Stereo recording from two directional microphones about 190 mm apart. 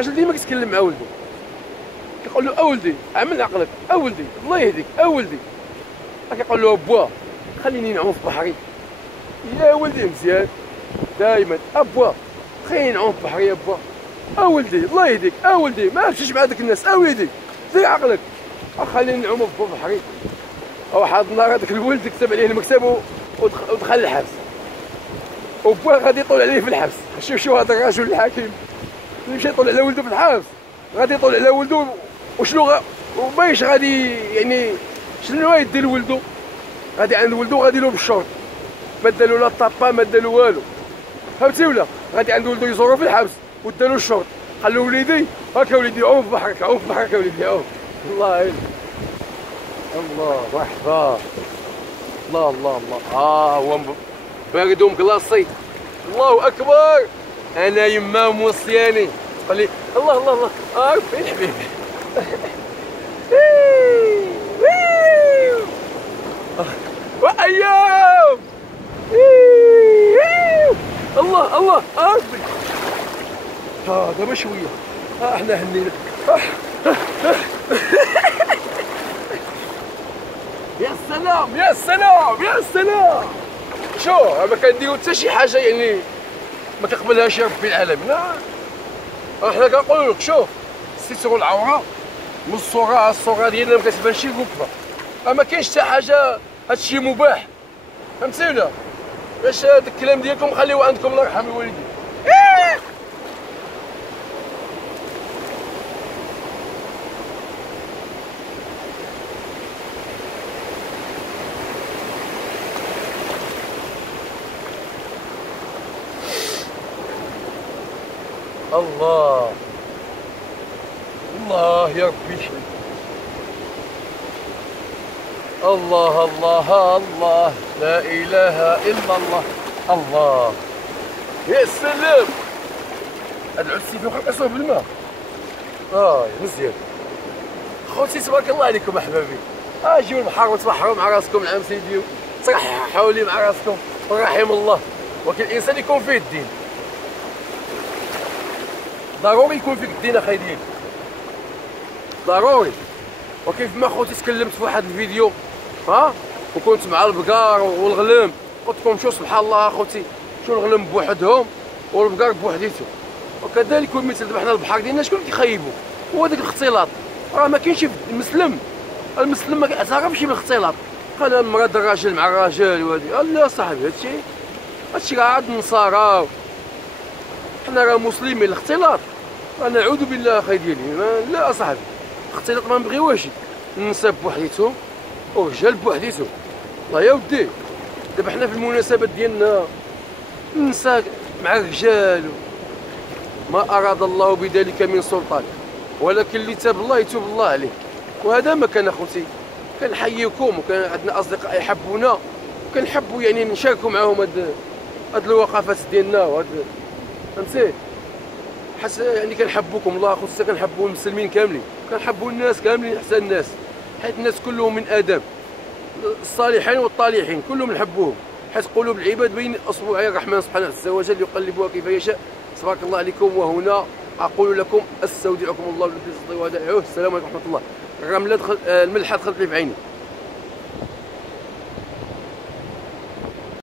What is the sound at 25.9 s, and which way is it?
Speech, 10° left (ahead or behind).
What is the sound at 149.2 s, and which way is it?
Speech, 10° right (ahead or behind).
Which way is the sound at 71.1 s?
10° right (ahead or behind).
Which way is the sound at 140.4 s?
10° right (ahead or behind).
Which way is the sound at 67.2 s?
10° right (ahead or behind).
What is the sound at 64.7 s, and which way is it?
Cat, 10° right (ahead or behind).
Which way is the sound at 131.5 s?
Centre (ahead or behind).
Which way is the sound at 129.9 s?
5° right (ahead or behind).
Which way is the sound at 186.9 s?
5° right (ahead or behind).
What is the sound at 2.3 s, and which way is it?
Speech, 5° left (ahead or behind).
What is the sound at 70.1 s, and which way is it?
Cat, 5° right (ahead or behind).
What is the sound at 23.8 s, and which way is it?
Speech, 5° left (ahead or behind).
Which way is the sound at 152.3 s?
10° right (ahead or behind).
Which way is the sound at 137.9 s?
5° right (ahead or behind).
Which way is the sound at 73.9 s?
5° right (ahead or behind).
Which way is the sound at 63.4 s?
10° right (ahead or behind).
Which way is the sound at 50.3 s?
10° left (ahead or behind).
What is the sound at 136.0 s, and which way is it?
Speech, 10° right (ahead or behind).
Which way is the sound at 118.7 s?
5° right (ahead or behind).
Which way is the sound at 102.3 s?
5° right (ahead or behind).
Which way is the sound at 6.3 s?
5° left (ahead or behind).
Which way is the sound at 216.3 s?
5° right (ahead or behind).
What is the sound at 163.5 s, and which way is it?
Speech, 5° right (ahead or behind).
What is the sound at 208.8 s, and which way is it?
Speech, 5° right (ahead or behind).